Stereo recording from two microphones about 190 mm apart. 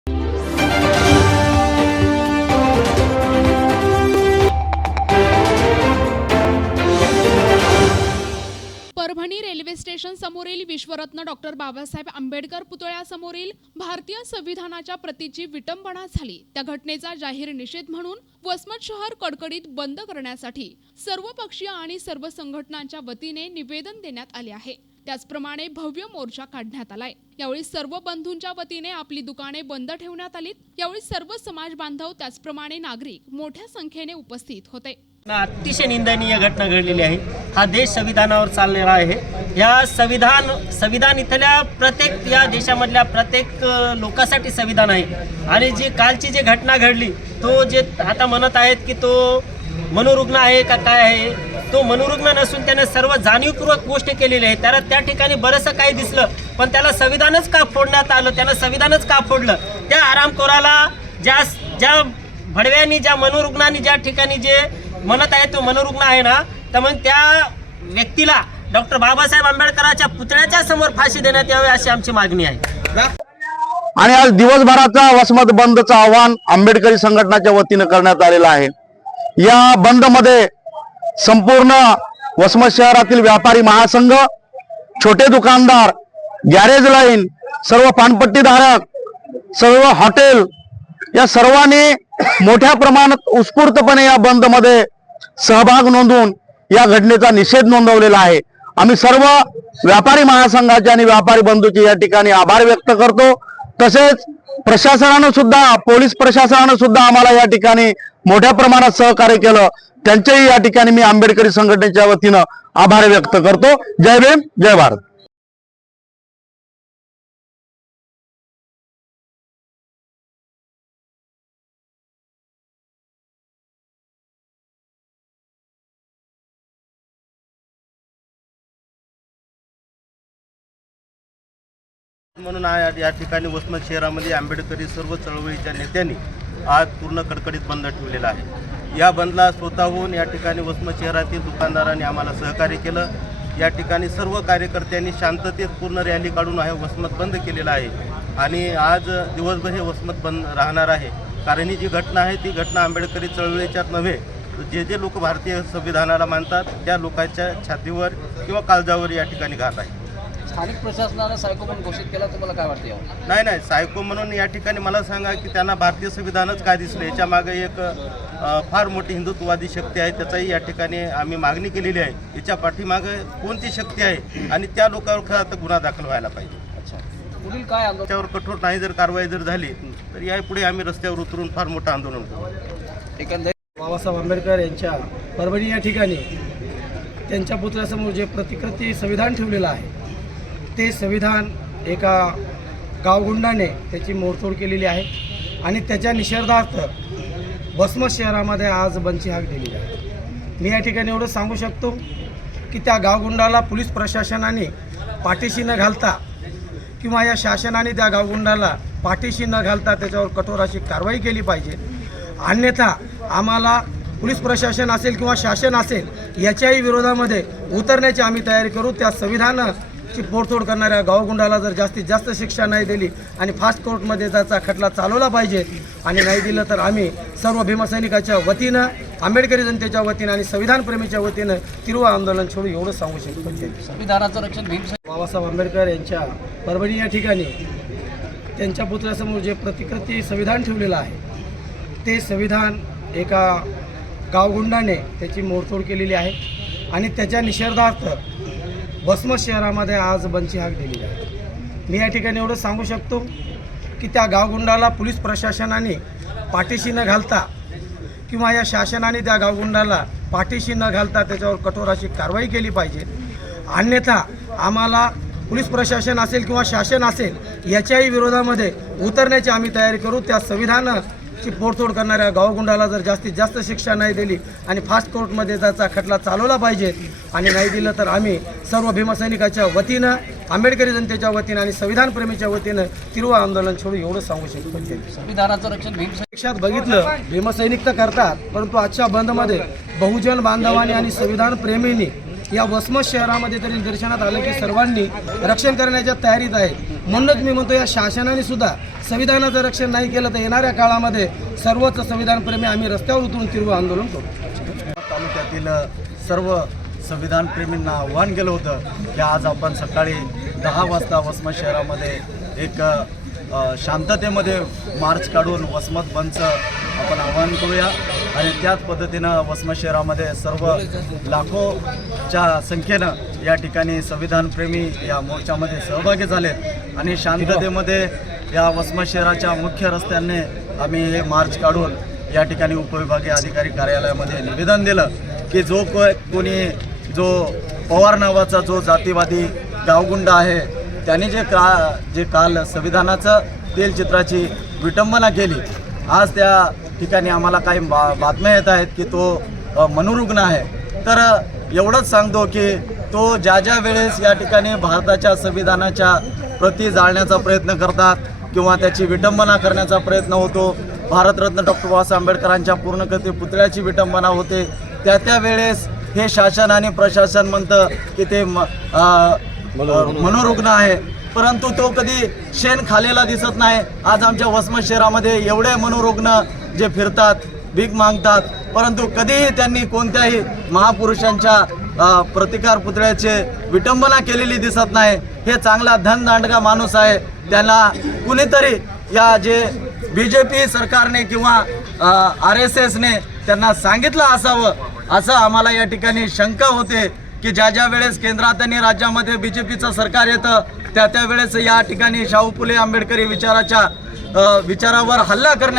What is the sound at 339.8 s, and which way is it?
A man's voice, 5° left (ahead or behind).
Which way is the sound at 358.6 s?
5° left (ahead or behind).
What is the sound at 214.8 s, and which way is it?
A man's voice, 10° left (ahead or behind).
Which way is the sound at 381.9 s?
5° left (ahead or behind).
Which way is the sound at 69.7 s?
10° left (ahead or behind).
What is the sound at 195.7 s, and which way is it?
A man's voice, 15° left (ahead or behind).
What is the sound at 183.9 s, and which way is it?
A man's voice, 20° left (ahead or behind).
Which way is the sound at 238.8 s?
25° left (ahead or behind).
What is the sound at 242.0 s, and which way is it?
Speech, 20° left (ahead or behind).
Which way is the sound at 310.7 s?
10° left (ahead or behind).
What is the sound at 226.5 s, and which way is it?
A man's voice, 10° left (ahead or behind).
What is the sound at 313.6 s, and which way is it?
A man's voice, 10° left (ahead or behind).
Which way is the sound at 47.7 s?
15° left (ahead or behind).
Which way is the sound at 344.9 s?
5° left (ahead or behind).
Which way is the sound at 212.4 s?
10° left (ahead or behind).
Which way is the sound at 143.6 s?
10° left (ahead or behind).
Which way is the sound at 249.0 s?
15° left (ahead or behind).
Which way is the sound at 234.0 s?
25° left (ahead or behind).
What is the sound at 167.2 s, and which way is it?
A man's voice, 10° left (ahead or behind).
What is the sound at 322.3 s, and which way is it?
A man's voice, 10° left (ahead or behind).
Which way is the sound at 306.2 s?
10° left (ahead or behind).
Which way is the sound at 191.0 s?
20° left (ahead or behind).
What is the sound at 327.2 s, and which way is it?
A man's voice, 5° left (ahead or behind).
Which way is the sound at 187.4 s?
20° left (ahead or behind).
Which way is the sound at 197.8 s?
15° left (ahead or behind).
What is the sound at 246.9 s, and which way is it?
A man's voice, 20° left (ahead or behind).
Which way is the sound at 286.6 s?
15° left (ahead or behind).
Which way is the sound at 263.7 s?
10° left (ahead or behind).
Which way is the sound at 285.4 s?
25° left (ahead or behind).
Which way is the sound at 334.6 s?
10° left (ahead or behind).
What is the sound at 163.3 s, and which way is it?
Speech, 15° left (ahead or behind).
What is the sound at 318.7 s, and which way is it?
A man's voice, 10° left (ahead or behind).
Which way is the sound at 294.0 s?
20° left (ahead or behind).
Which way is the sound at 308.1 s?
10° left (ahead or behind).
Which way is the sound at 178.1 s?
10° left (ahead or behind).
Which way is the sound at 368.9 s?
5° left (ahead or behind).